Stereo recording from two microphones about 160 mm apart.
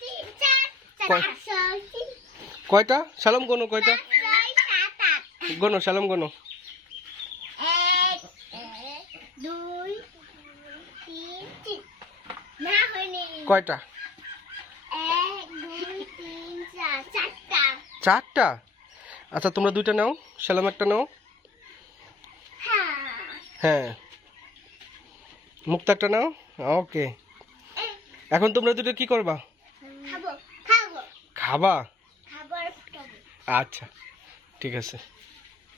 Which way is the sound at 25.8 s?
15° right (ahead or behind).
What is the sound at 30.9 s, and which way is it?
Bird, 15° right (ahead or behind).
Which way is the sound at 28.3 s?
15° right (ahead or behind).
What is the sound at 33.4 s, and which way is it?
Speech, 10° right (ahead or behind).